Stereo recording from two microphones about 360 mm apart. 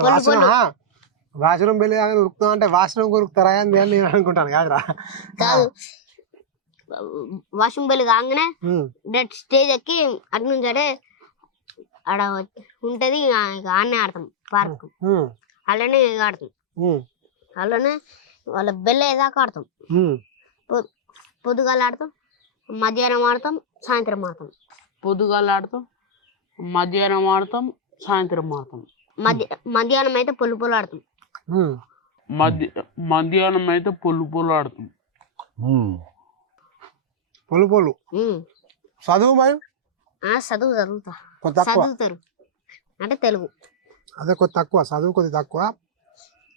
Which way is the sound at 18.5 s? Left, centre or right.
Left.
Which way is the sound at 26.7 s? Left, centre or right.
Left.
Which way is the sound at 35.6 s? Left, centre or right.
Right.